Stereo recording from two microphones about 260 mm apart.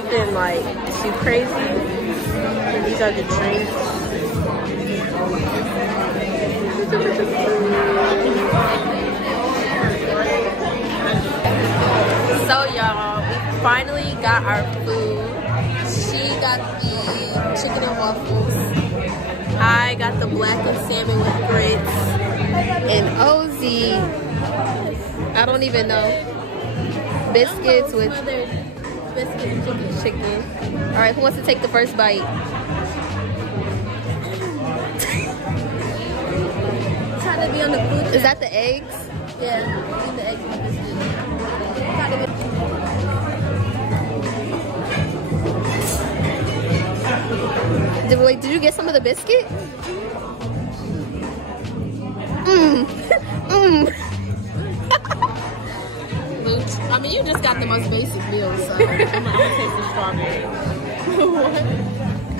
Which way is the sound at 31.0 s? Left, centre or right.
Right.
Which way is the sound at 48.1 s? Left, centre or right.
Right.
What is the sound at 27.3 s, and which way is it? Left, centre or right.
A woman's voice, right.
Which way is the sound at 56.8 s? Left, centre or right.
Left.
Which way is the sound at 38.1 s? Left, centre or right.
Right.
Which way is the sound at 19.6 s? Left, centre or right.
Centre.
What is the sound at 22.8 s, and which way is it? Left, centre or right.
A woman's voice, right.